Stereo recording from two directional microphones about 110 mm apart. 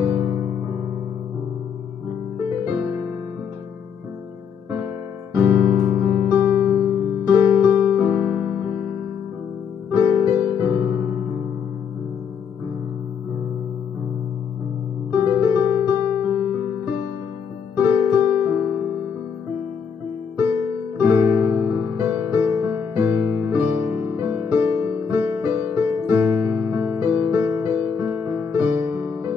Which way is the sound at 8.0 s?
10° right (ahead or behind).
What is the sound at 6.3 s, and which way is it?
Music, 20° right (ahead or behind).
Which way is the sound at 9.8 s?
15° right (ahead or behind).